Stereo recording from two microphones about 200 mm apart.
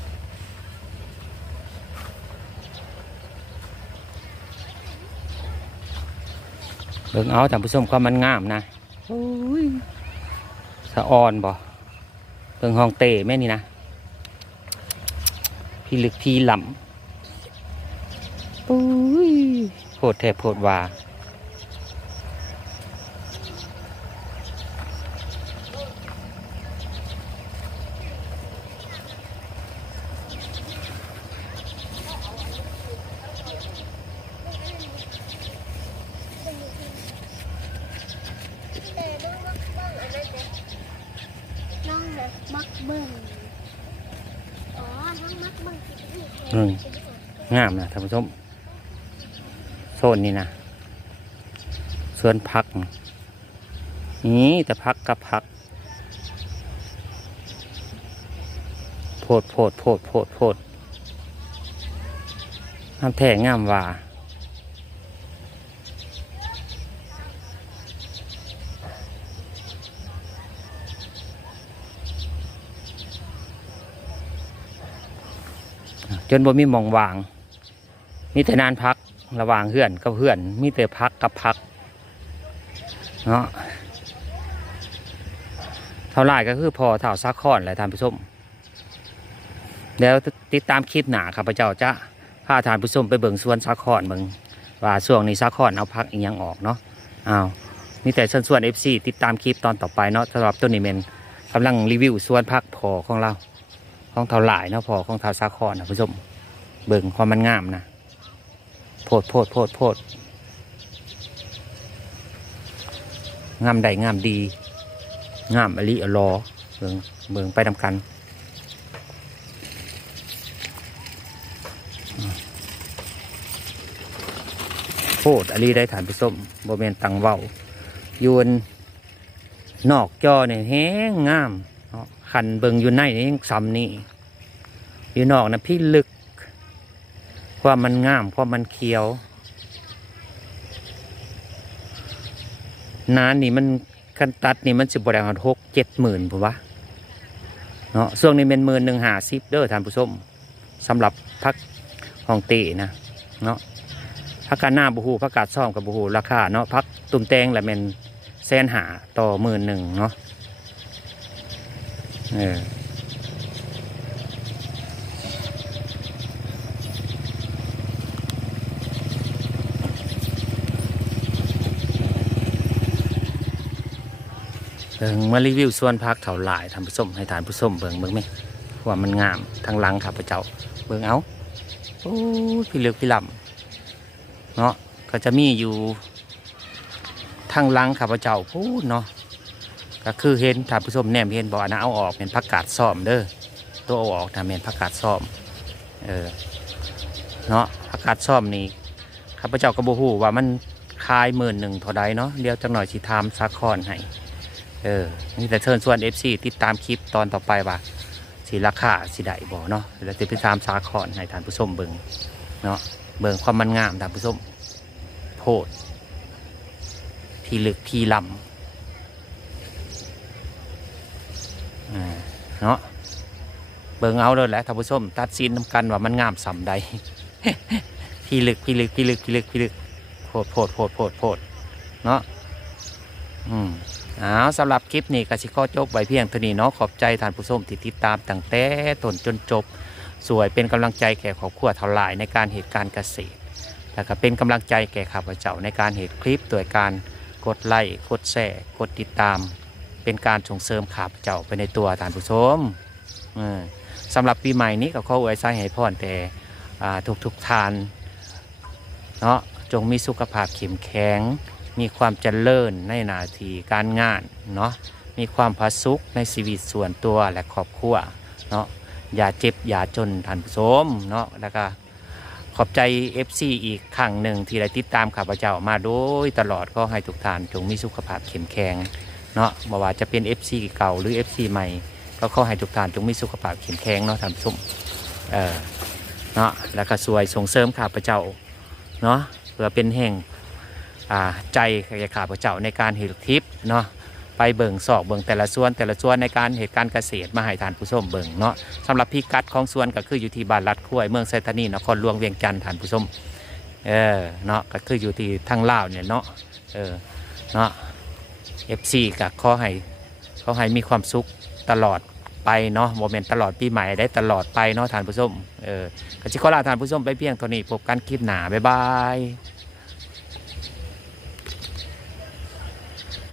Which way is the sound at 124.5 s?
30° left (ahead or behind).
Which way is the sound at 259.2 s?
Centre (ahead or behind).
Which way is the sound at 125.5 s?
10° right (ahead or behind).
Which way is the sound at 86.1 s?
5° right (ahead or behind).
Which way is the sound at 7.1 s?
5° right (ahead or behind).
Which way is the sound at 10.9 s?
5° right (ahead or behind).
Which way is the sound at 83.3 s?
5° right (ahead or behind).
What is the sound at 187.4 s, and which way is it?
Speech, centre (ahead or behind).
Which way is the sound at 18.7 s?
Centre (ahead or behind).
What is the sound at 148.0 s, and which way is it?
Speech, 10° right (ahead or behind).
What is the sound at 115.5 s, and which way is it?
Speech, 10° right (ahead or behind).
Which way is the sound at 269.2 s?
Centre (ahead or behind).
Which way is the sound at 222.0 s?
5° right (ahead or behind).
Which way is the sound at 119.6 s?
50° right (ahead or behind).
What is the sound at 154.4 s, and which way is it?
Speech, 10° right (ahead or behind).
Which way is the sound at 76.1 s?
5° right (ahead or behind).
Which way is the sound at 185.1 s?
Centre (ahead or behind).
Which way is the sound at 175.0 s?
5° left (ahead or behind).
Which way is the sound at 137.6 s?
10° right (ahead or behind).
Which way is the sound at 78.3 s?
5° right (ahead or behind).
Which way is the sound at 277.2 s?
Centre (ahead or behind).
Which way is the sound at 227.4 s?
Centre (ahead or behind).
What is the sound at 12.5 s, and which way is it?
Speech, 5° right (ahead or behind).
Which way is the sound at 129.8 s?
15° right (ahead or behind).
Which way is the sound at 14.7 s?
5° right (ahead or behind).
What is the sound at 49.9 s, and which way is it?
Speech, 10° right (ahead or behind).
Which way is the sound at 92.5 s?
5° right (ahead or behind).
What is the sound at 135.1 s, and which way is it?
Speech, 10° right (ahead or behind).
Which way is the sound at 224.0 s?
Centre (ahead or behind).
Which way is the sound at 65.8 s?
30° left (ahead or behind).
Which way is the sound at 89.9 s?
5° right (ahead or behind).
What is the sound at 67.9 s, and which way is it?
Bird, 30° left (ahead or behind).